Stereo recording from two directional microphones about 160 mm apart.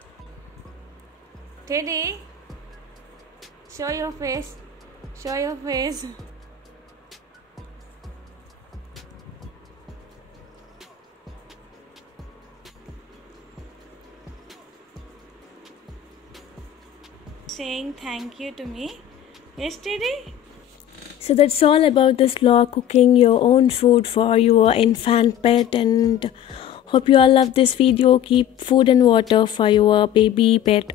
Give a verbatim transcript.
Teddy, show your face. Show your face. Saying thank you to me. Yes, Teddy? So that's all about this vlog, cooking your own food for your infant pet, and hope you all love this video. Keep food and water for your baby pet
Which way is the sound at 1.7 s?
20° right (ahead or behind).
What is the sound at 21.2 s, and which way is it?
Speech, 40° left (ahead or behind).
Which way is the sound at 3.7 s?
20° right (ahead or behind).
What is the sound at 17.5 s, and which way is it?
A woman's voice, centre (ahead or behind).